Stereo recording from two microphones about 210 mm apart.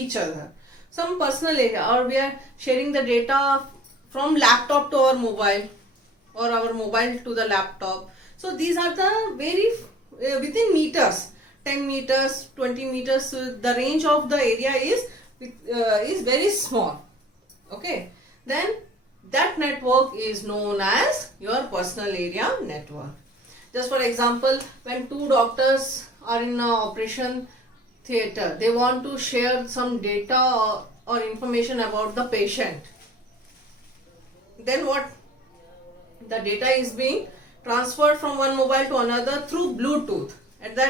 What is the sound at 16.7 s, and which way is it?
Speech, 20° right (ahead or behind).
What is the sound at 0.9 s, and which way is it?
A woman's voice, 15° right (ahead or behind).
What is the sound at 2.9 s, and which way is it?
Speech, centre (ahead or behind).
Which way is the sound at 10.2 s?
10° right (ahead or behind).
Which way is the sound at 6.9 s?
Centre (ahead or behind).